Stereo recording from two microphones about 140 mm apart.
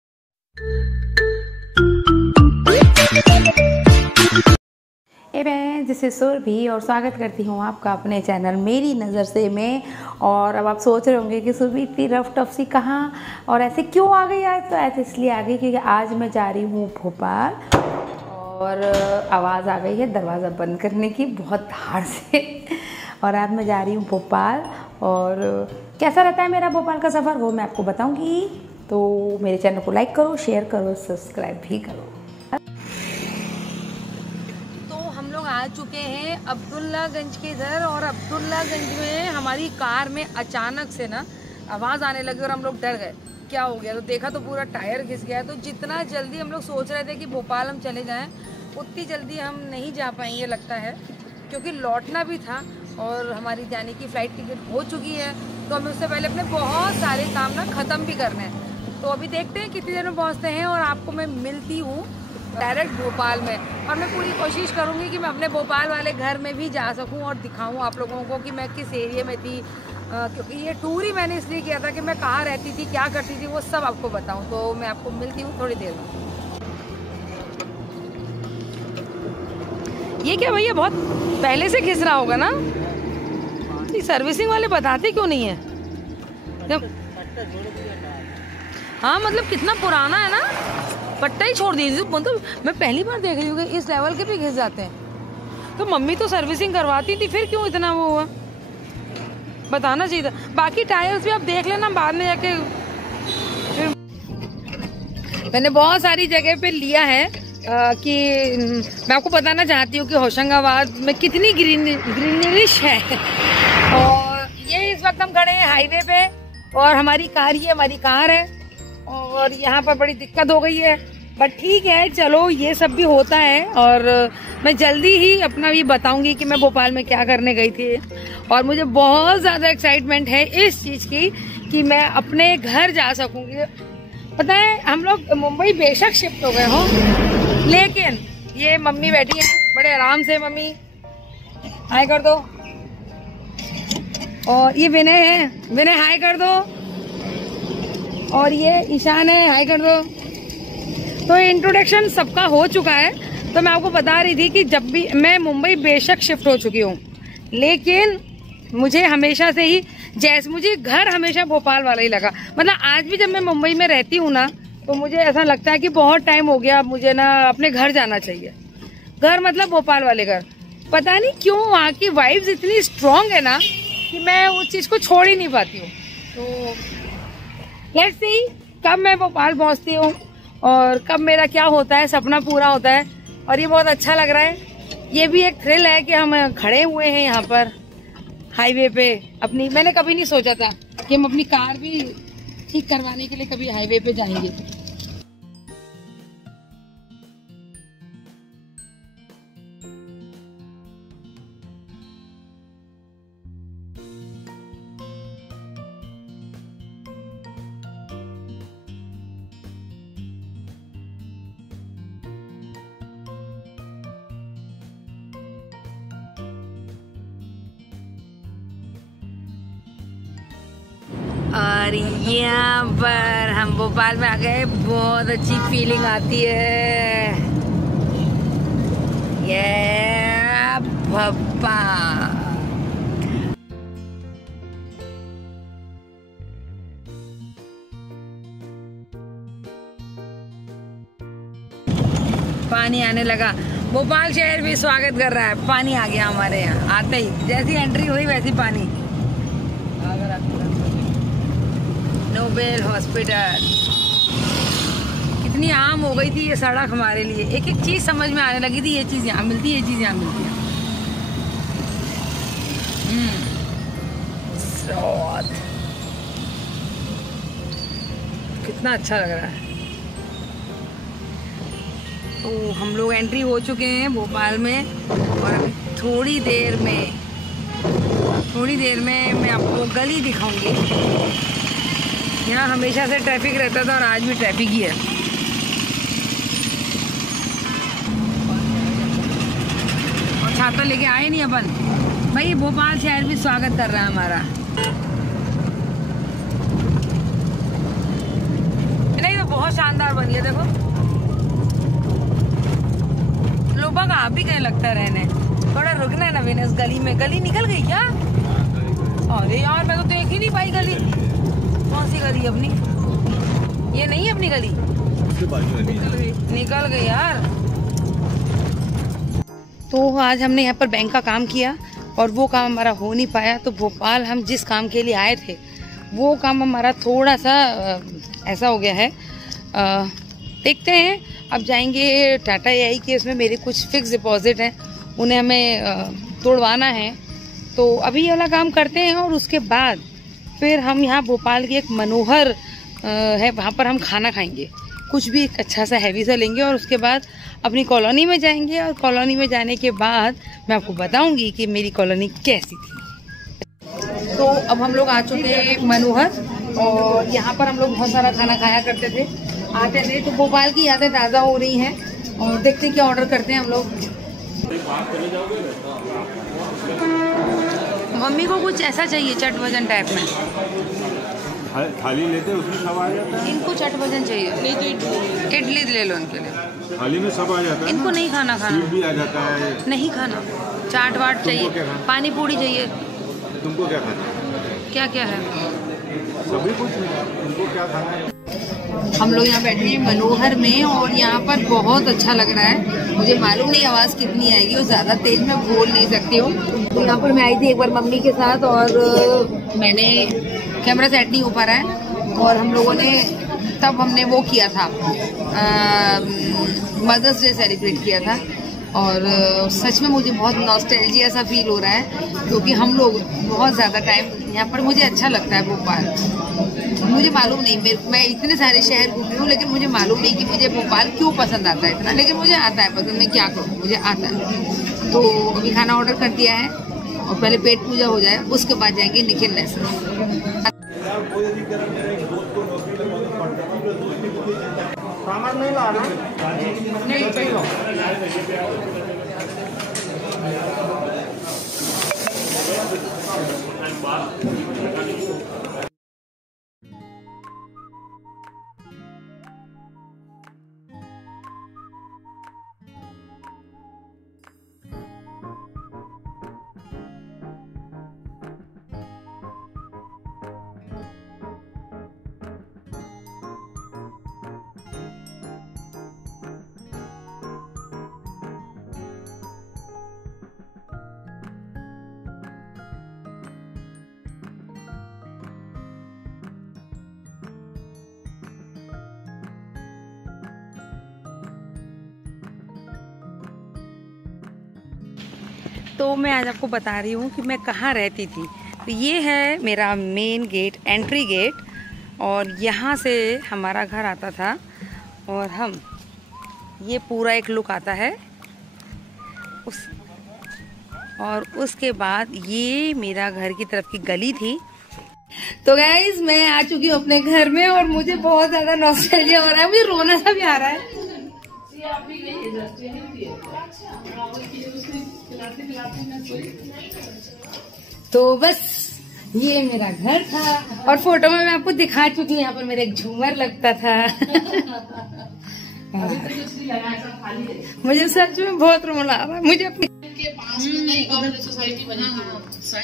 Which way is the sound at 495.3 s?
25° left (ahead or behind).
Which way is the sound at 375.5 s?
5° left (ahead or behind).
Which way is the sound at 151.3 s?
5° left (ahead or behind).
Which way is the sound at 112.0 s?
20° right (ahead or behind).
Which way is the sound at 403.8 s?
10° left (ahead or behind).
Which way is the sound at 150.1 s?
90° right.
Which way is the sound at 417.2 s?
10° left (ahead or behind).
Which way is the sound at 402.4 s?
15° left (ahead or behind).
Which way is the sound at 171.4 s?
Centre (ahead or behind).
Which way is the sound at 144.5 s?
20° left (ahead or behind).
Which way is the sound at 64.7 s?
Centre (ahead or behind).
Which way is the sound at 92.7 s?
10° right (ahead or behind).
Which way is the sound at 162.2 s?
Centre (ahead or behind).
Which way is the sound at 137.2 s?
20° left (ahead or behind).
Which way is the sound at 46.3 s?
Centre (ahead or behind).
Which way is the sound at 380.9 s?
Centre (ahead or behind).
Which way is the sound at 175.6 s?
45° left (ahead or behind).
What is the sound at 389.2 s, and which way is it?
Speech, 5° left (ahead or behind).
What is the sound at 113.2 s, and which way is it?
Speech, 35° right (ahead or behind).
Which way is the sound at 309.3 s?
25° right (ahead or behind).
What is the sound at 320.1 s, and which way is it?
A woman's voice, centre (ahead or behind).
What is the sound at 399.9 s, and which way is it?
A woman's voice, 10° left (ahead or behind).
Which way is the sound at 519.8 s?
35° left (ahead or behind).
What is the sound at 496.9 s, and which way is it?
Speech, 30° left (ahead or behind).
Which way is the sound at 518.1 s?
20° left (ahead or behind).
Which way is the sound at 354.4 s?
5° left (ahead or behind).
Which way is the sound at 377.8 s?
Centre (ahead or behind).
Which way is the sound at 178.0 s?
15° left (ahead or behind).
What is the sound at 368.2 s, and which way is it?
Speech, 15° left (ahead or behind).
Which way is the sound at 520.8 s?
10° left (ahead or behind).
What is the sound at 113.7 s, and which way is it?
Music, 20° right (ahead or behind).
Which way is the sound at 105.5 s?
10° left (ahead or behind).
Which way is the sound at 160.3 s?
5° left (ahead or behind).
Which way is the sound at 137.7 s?
10° left (ahead or behind).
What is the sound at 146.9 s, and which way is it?
Vehicle, 35° right (ahead or behind).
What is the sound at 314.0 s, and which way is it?
Speech, 30° right (ahead or behind).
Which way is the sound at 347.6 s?
Centre (ahead or behind).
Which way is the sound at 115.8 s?
15° left (ahead or behind).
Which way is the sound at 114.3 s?
5° left (ahead or behind).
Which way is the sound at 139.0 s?
10° left (ahead or behind).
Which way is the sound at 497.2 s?
10° left (ahead or behind).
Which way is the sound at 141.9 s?
15° left (ahead or behind).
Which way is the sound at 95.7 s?
5° right (ahead or behind).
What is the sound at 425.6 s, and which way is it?
A woman's voice, centre (ahead or behind).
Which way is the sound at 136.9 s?
15° right (ahead or behind).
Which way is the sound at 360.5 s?
5° left (ahead or behind).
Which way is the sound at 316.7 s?
20° right (ahead or behind).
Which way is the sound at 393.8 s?
10° left (ahead or behind).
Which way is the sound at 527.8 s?
15° left (ahead or behind).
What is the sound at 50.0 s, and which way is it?
Speech, 5° left (ahead or behind).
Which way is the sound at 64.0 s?
90° left.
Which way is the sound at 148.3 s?
15° left (ahead or behind).